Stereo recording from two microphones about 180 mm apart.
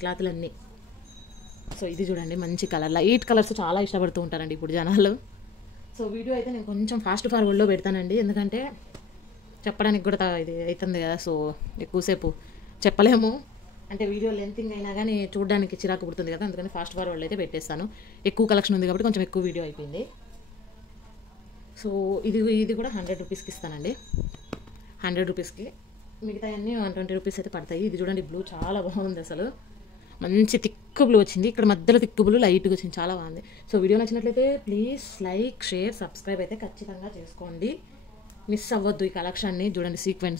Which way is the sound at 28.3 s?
45° left (ahead or behind).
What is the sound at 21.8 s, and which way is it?
Speech, 60° left (ahead or behind).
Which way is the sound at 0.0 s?
60° left (ahead or behind).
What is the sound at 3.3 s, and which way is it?
Speech, 35° left (ahead or behind).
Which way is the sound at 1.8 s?
45° left (ahead or behind).